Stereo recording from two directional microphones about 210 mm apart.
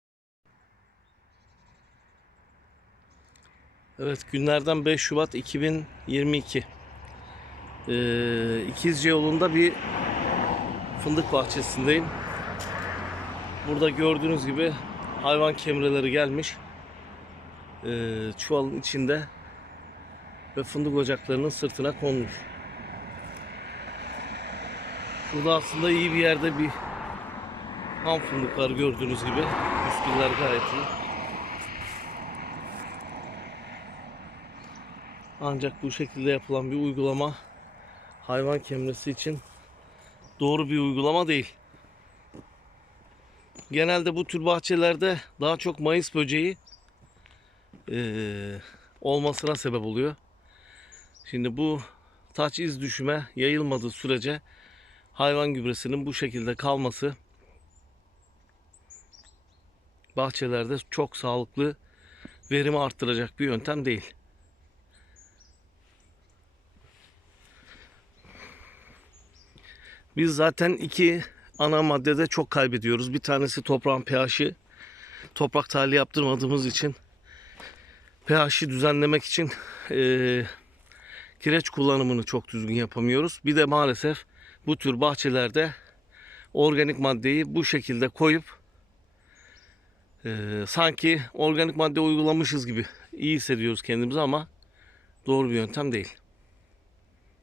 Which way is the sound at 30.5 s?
40° right (ahead or behind).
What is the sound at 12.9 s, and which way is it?
Vehicle, 5° right (ahead or behind).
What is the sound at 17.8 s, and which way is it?
Speech, 5° right (ahead or behind).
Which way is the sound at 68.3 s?
10° right (ahead or behind).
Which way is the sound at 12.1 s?
20° right (ahead or behind).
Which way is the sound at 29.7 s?
15° right (ahead or behind).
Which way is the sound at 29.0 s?
15° left (ahead or behind).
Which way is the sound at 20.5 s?
10° right (ahead or behind).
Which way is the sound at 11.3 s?
10° right (ahead or behind).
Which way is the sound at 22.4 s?
50° right (ahead or behind).